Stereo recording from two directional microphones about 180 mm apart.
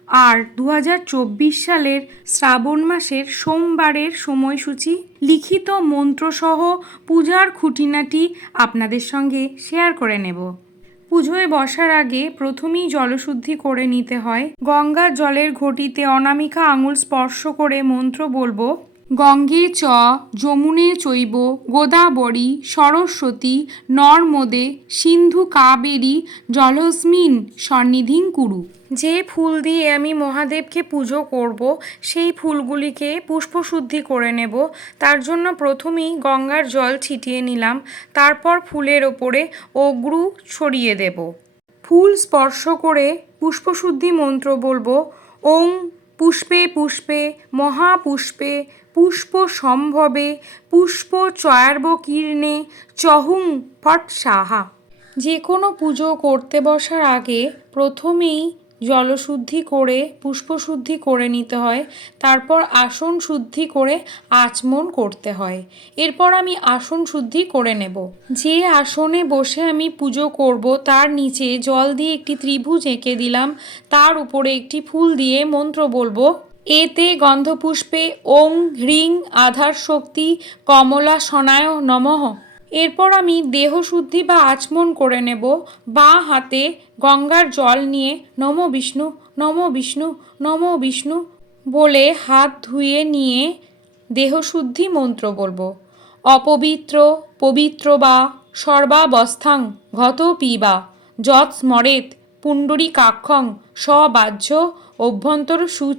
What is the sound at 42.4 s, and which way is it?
Speech, 15° right (ahead or behind).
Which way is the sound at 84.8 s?
25° right (ahead or behind).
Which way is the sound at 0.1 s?
15° right (ahead or behind).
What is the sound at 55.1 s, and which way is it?
Speech, 30° right (ahead or behind).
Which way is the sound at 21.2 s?
25° right (ahead or behind).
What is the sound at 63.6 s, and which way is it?
Speech, 25° right (ahead or behind).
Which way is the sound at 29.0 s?
Centre (ahead or behind).